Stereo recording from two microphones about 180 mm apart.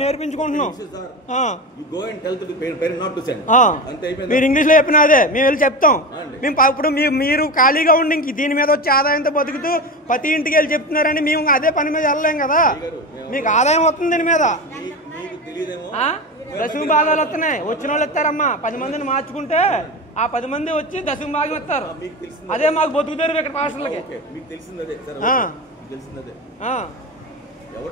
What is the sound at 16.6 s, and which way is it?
A man's voice, 50° left (ahead or behind).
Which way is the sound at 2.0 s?
20° left (ahead or behind).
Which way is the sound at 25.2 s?
50° left (ahead or behind).